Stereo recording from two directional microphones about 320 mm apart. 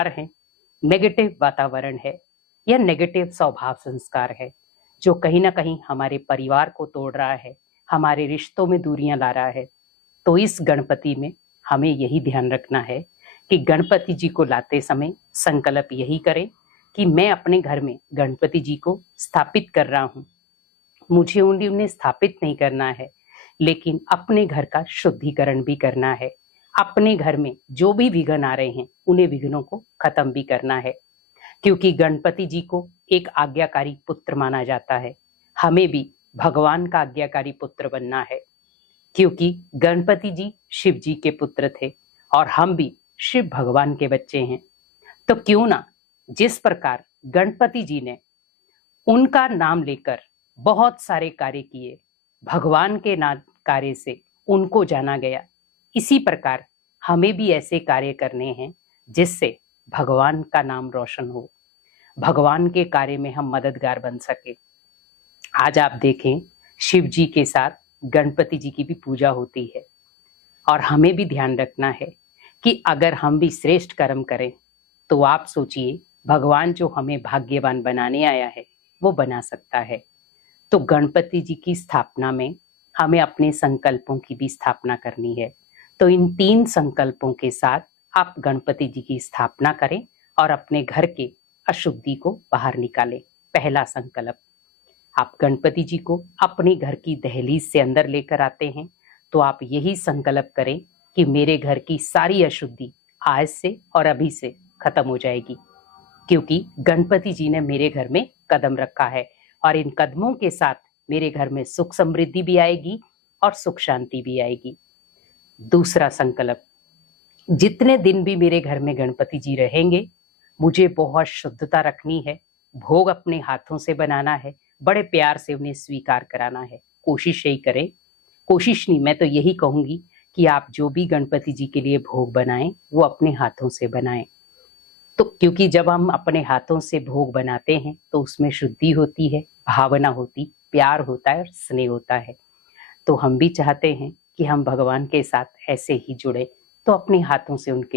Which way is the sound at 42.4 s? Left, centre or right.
Centre.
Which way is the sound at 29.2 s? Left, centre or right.
Centre.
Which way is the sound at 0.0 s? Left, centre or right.
Centre.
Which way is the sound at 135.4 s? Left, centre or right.
Centre.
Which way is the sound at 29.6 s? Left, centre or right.
Left.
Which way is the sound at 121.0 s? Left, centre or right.
Centre.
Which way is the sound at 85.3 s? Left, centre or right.
Centre.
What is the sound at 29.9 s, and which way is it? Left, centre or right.
A woman's voice, centre.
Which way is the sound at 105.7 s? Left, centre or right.
Centre.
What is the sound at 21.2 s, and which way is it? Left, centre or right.
Speech, centre.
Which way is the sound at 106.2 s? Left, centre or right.
Centre.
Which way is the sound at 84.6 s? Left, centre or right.
Centre.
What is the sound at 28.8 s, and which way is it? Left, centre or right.
Speech, left.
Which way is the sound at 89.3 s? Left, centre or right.
Centre.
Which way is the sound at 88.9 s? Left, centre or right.
Left.